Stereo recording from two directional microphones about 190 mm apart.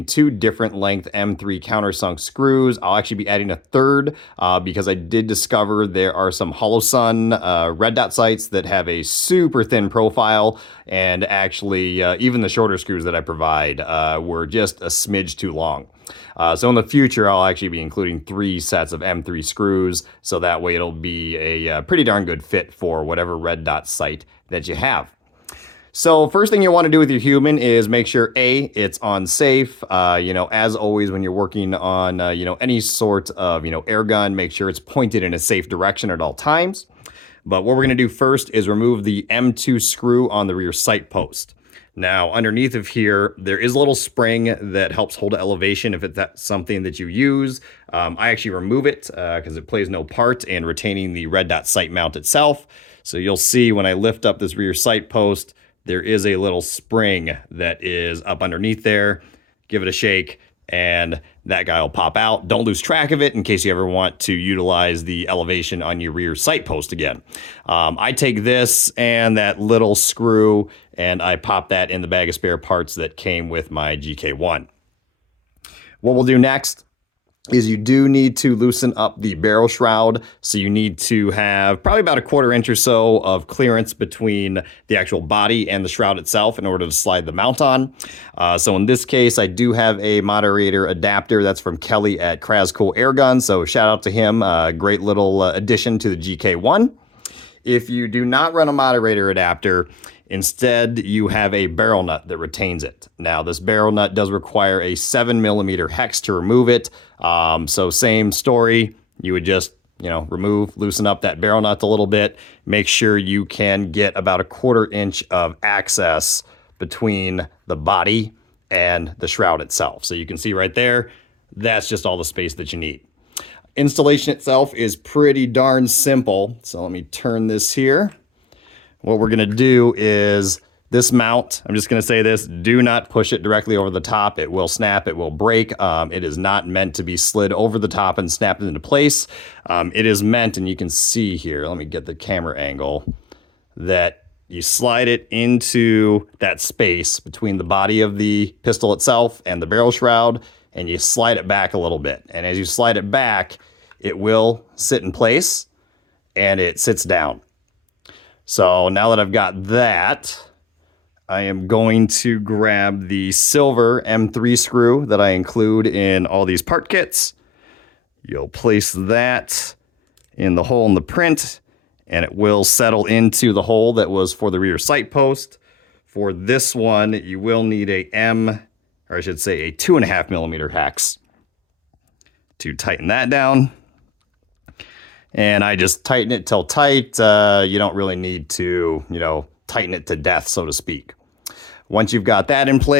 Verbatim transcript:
two different length M three countersunk screws. I'll actually be adding a third uh, because I did discover there are some Holosun uh, red dot sights that have a super thin profile, and actually uh, even the shorter screws that I provide uh, were just a smidge too long. Uh, so in the future, I'll actually be including three sets of M three screws, so that way it'll be a, a pretty darn good fit for whatever red dot sight that you have. So first thing you want to do with your Human is make sure, A, it's on safe. Uh, you know, as always, when you're working on, uh, you know, any sort of, you know, air gun, make sure it's pointed in a safe direction at all times. But what we're going to do first is remove the M two screw on the rear sight post. Now, underneath of here, there is a little spring that helps hold elevation if it's that something that you use. Um, I actually remove it because uh, it plays no part in retaining the red dot sight mount itself. So you'll see when I lift up this rear sight post, there is a little spring that is up underneath there. Give it a shake and that guy will pop out. Don't lose track of it in case you ever want to utilize the elevation on your rear sight post again. Um, I take this and that little screw and I pop that in the bag of spare parts that came with my G K one. What we'll do next is you do need to loosen up the barrel shroud. So you need to have probably about a quarter inch or so of clearance between the actual body and the shroud itself in order to slide the mount on. Uh, so in this case, I do have a moderator adapter that's from Kelly at Krascool Airgun. So shout out to him. Uh, great little uh, addition to the G K one. If you do not run a moderator adapter, instead, you have a barrel nut that retains it. Now, this barrel nut does require a seven millimeter hex to remove it. Um, so same story, you would just, you know, remove, loosen up that barrel nut a little bit. Make sure you can get about a quarter inch of access between the body and the shroud itself. So you can see right there, that's just all the space that you need. Installation itself is pretty darn simple. So let me turn this here. What we're going to do is this mount, I'm just going to say this, do not push it directly over the top. It will snap, it will break. Um, it is not meant to be slid over the top and snapped into place. Um, it is meant, and you can see here, let me get the camera angle, that you slide it into that space between the body of the pistol itself and the barrel shroud, and you slide it back a little bit. And as you slide it back, it will sit in place and it sits down. So now that I've got that, I am going to grab the silver M three screw that I include in all these part kits. You'll place that in the hole in the print, and it will settle into the hole that was for the rear sight post. For this one, you will need a M, or I should say a two and a half millimeter hex to tighten that down. And I just tighten it till tight. Uh, you don't really need to, you know, tighten it to death, so to speak. Once you've got that in place,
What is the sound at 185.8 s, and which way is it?
Speech, 25° left (ahead or behind).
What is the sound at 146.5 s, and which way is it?
Speech, 30° left (ahead or behind).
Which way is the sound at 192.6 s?
40° left (ahead or behind).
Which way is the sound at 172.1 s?
55° left (ahead or behind).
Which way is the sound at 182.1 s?
50° left (ahead or behind).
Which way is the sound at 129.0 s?
40° left (ahead or behind).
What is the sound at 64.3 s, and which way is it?
Speech, 40° left (ahead or behind).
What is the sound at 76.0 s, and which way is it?
Speech, 40° left (ahead or behind).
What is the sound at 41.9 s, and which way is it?
Speech, 55° left (ahead or behind).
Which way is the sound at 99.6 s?
45° left (ahead or behind).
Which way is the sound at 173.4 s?
25° left (ahead or behind).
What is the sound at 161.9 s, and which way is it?
Speech, 45° left (ahead or behind).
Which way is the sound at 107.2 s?
25° left (ahead or behind).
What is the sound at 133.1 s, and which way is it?
Speech, 25° left (ahead or behind).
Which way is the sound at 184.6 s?
55° left (ahead or behind).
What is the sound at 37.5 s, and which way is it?
Speech, 50° left (ahead or behind).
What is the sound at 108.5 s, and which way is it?
Speech, 40° left (ahead or behind).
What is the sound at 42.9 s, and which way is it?
Speech, 55° left (ahead or behind).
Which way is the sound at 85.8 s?
35° left (ahead or behind).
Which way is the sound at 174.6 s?
50° left (ahead or behind).